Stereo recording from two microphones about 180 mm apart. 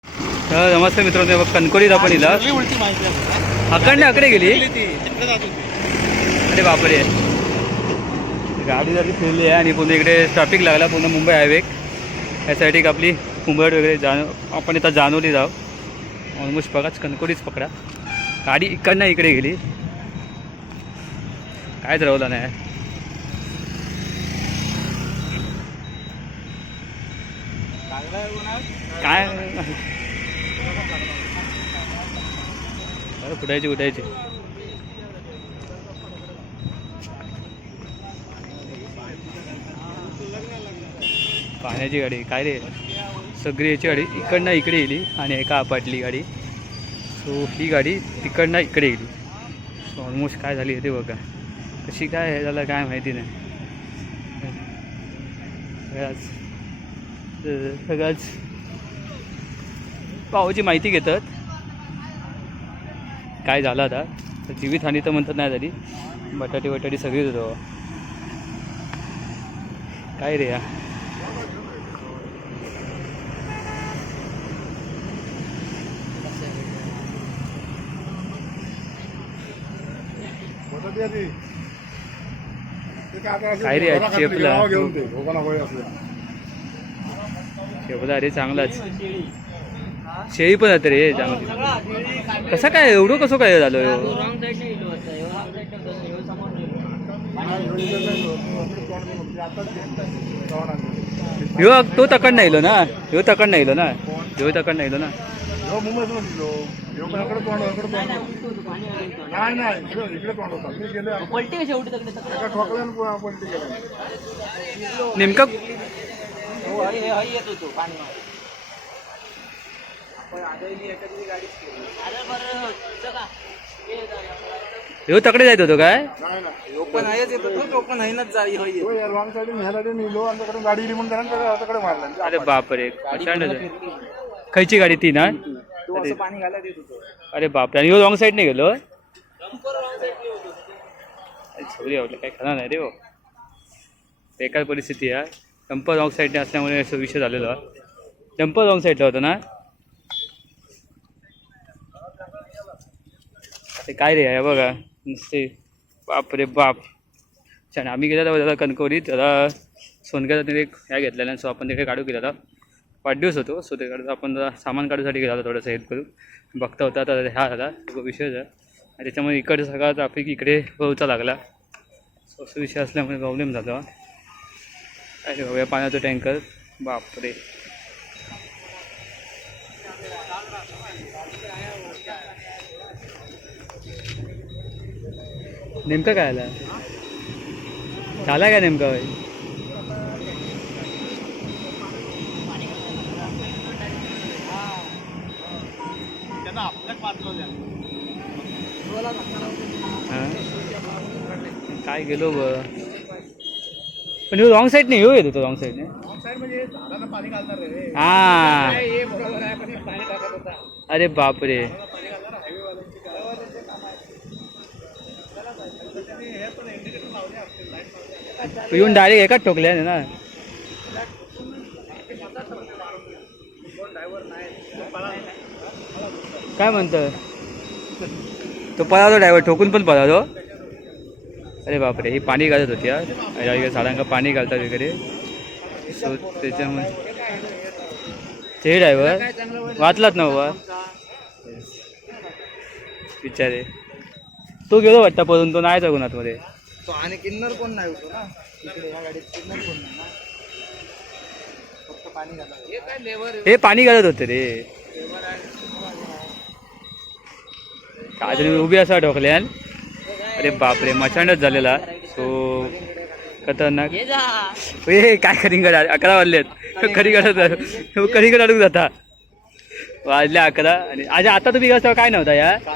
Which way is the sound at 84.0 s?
70° right (ahead or behind).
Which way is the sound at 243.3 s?
Centre (ahead or behind).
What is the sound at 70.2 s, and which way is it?
Speech, 5° right (ahead or behind).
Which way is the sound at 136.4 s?
45° left (ahead or behind).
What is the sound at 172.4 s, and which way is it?
Speech, 10° right (ahead or behind).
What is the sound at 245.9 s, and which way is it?
Speech, 15° right (ahead or behind).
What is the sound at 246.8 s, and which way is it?
Speech, 60° right (ahead or behind).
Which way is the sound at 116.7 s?
30° right (ahead or behind).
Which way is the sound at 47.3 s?
5° right (ahead or behind).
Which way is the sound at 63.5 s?
5° right (ahead or behind).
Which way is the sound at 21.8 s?
5° right (ahead or behind).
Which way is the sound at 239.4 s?
45° right (ahead or behind).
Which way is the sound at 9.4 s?
30° right (ahead or behind).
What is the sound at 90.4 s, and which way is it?
Speech, centre (ahead or behind).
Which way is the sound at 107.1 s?
10° left (ahead or behind).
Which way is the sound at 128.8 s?
30° left (ahead or behind).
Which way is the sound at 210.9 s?
10° left (ahead or behind).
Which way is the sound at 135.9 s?
45° left (ahead or behind).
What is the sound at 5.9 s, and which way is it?
Vehicle, 45° left (ahead or behind).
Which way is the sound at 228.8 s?
15° right (ahead or behind).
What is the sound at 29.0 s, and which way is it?
A man's voice, 10° right (ahead or behind).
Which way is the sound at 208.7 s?
40° left (ahead or behind).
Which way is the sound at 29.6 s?
45° left (ahead or behind).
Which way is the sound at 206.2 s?
45° left (ahead or behind).